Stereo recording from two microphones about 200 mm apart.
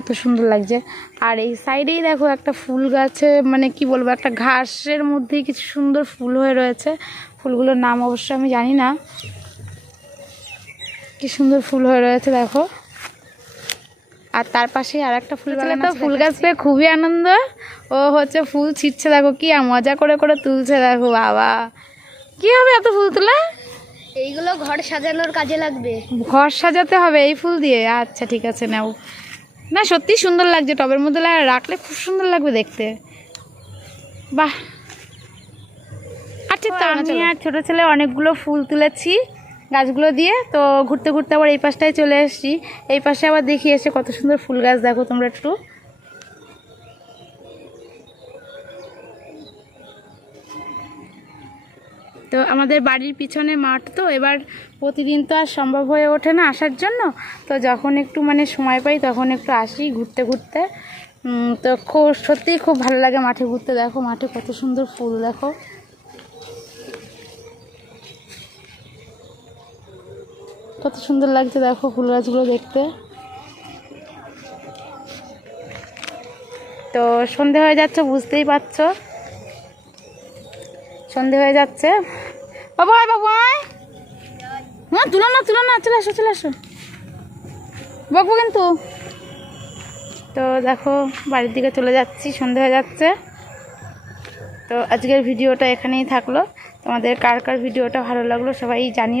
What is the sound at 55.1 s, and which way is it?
Speech, 20° left (ahead or behind).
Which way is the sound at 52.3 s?
50° left (ahead or behind).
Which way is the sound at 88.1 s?
10° left (ahead or behind).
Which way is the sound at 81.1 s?
10° left (ahead or behind).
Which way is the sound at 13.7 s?
5° left (ahead or behind).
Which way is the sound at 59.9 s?
15° left (ahead or behind).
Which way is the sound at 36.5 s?
Centre (ahead or behind).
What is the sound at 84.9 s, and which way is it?
A woman's voice, 15° left (ahead or behind).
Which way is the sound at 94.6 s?
5° left (ahead or behind).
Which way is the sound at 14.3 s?
5° right (ahead or behind).